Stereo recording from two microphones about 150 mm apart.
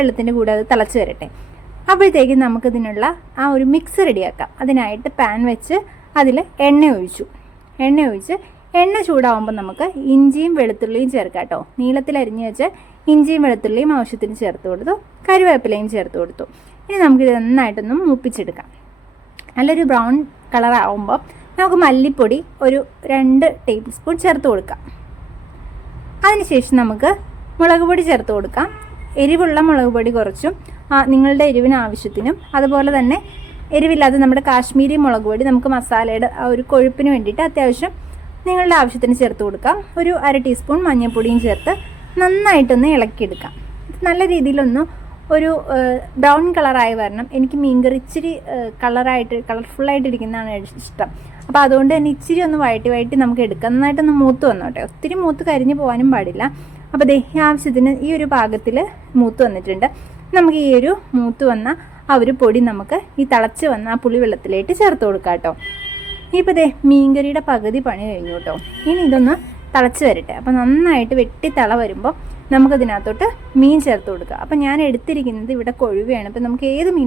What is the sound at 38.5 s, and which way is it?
A woman's voice, 10° right (ahead or behind).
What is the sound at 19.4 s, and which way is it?
A woman's voice, 15° right (ahead or behind).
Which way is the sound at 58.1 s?
10° right (ahead or behind).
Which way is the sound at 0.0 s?
10° right (ahead or behind).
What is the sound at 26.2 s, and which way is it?
A woman's voice, 15° right (ahead or behind).